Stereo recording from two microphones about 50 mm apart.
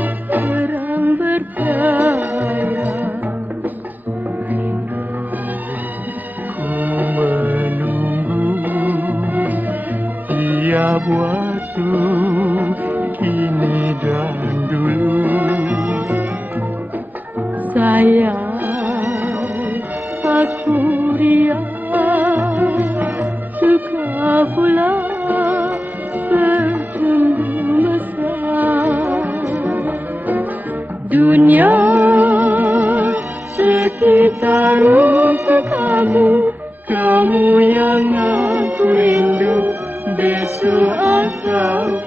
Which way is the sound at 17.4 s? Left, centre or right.
Right.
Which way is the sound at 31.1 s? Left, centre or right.
Right.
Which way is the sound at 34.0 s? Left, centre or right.
Right.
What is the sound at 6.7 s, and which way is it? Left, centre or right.
Music, right.